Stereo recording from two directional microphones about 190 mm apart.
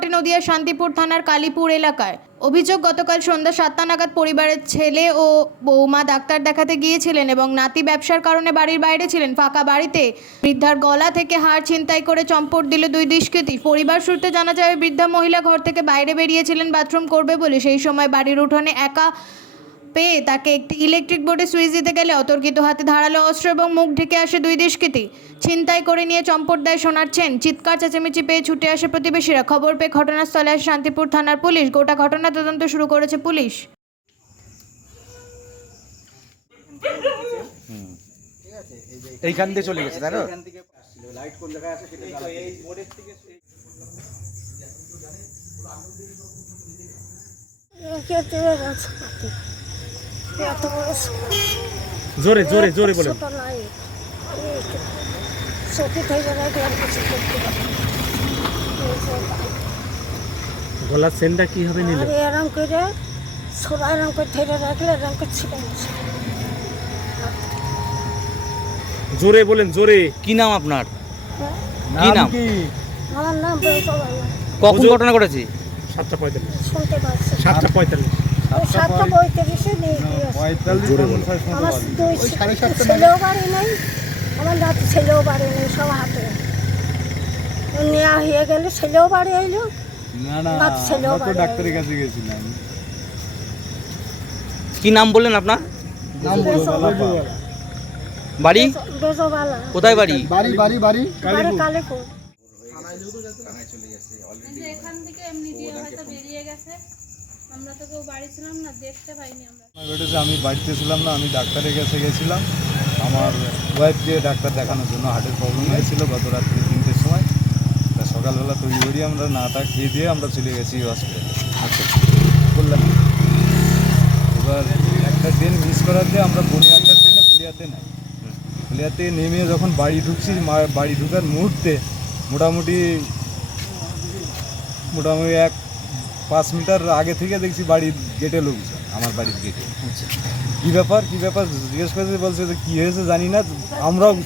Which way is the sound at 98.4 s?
Centre (ahead or behind).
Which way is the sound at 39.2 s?
25° right (ahead or behind).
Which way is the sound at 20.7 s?
55° right (ahead or behind).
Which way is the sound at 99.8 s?
Centre (ahead or behind).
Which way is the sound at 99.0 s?
10° right (ahead or behind).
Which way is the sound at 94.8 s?
Centre (ahead or behind).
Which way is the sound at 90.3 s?
25° left (ahead or behind).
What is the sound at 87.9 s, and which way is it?
Speech, 15° right (ahead or behind).